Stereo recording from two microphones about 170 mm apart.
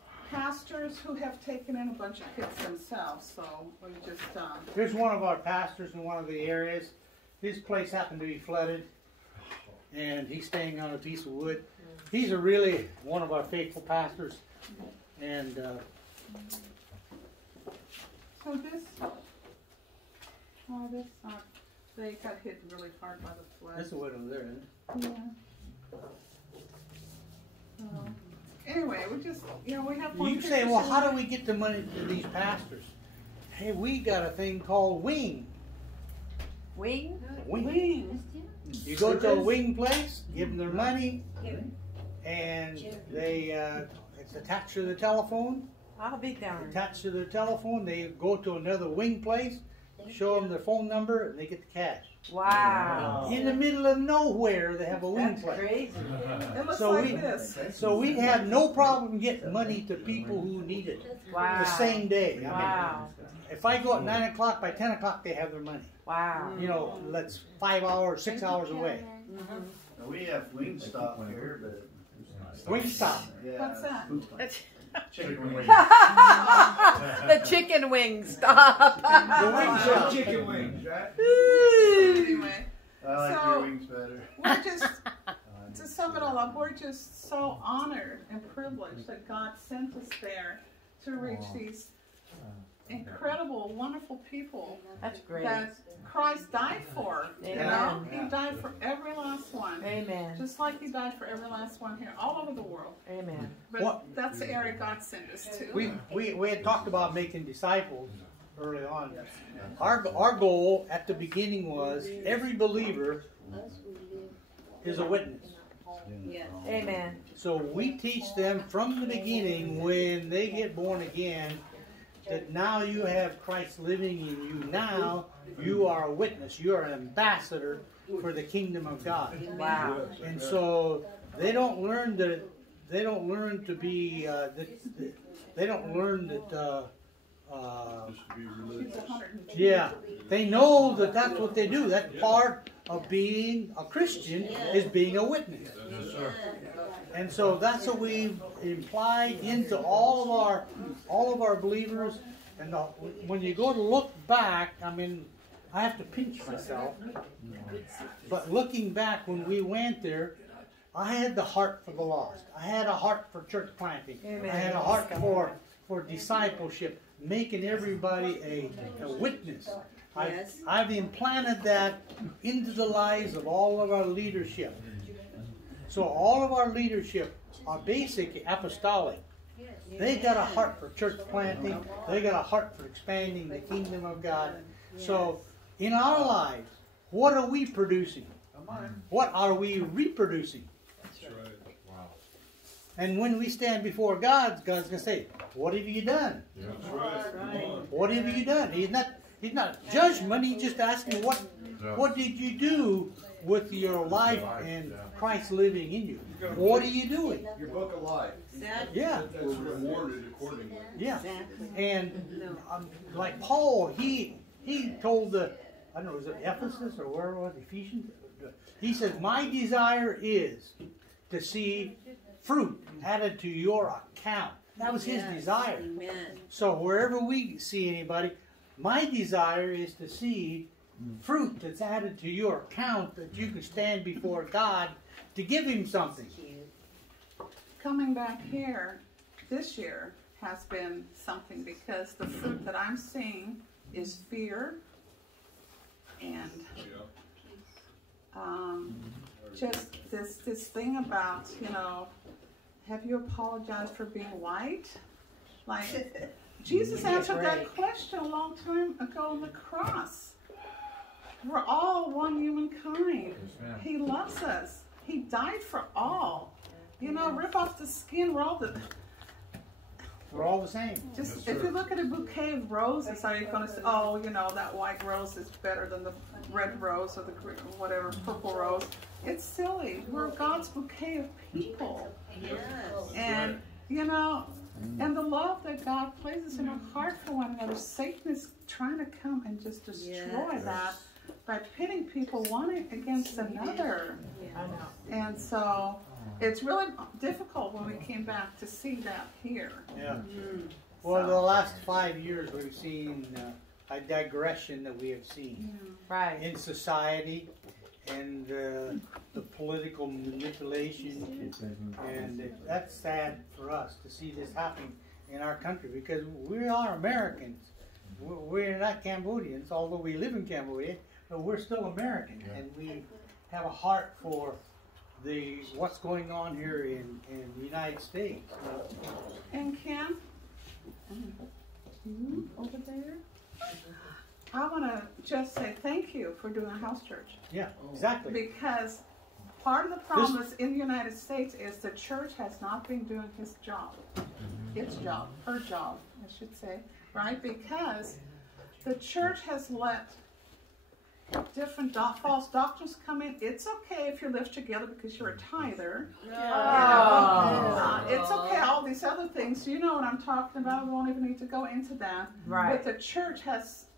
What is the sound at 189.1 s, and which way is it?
Speech, 20° right (ahead or behind).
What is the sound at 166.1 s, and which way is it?
Speech, 20° right (ahead or behind).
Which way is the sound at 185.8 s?
20° right (ahead or behind).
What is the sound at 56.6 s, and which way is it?
Speech, 15° right (ahead or behind).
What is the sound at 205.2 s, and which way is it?
Speech, 15° right (ahead or behind).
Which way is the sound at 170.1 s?
20° right (ahead or behind).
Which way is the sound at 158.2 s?
15° right (ahead or behind).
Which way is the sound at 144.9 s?
20° right (ahead or behind).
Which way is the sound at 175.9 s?
15° right (ahead or behind).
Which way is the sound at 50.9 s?
15° right (ahead or behind).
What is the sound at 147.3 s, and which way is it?
A man's voice, 20° right (ahead or behind).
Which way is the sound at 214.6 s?
20° right (ahead or behind).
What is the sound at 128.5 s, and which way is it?
Speech, 15° right (ahead or behind).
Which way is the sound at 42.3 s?
15° right (ahead or behind).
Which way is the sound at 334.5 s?
15° right (ahead or behind).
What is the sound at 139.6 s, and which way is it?
A man's voice, 15° right (ahead or behind).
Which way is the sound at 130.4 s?
15° right (ahead or behind).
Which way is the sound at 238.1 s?
10° right (ahead or behind).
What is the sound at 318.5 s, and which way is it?
Speech, 15° right (ahead or behind).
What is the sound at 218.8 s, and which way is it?
Speech, 15° right (ahead or behind).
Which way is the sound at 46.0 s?
10° right (ahead or behind).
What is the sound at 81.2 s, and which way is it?
A woman's voice, 10° right (ahead or behind).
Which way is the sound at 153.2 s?
15° right (ahead or behind).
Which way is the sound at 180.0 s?
15° right (ahead or behind).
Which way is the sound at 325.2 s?
15° right (ahead or behind).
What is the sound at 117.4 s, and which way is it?
Speech, 20° right (ahead or behind).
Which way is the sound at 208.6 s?
15° right (ahead or behind).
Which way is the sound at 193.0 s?
20° right (ahead or behind).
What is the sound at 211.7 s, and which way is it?
Speech, 15° right (ahead or behind).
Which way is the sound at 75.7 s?
15° right (ahead or behind).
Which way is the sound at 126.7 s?
20° right (ahead or behind).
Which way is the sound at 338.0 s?
10° right (ahead or behind).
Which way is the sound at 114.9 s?
15° right (ahead or behind).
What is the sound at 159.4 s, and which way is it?
Speech, 20° right (ahead or behind).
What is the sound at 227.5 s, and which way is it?
Speech, 15° right (ahead or behind).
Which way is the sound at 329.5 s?
15° right (ahead or behind).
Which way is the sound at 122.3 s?
15° right (ahead or behind).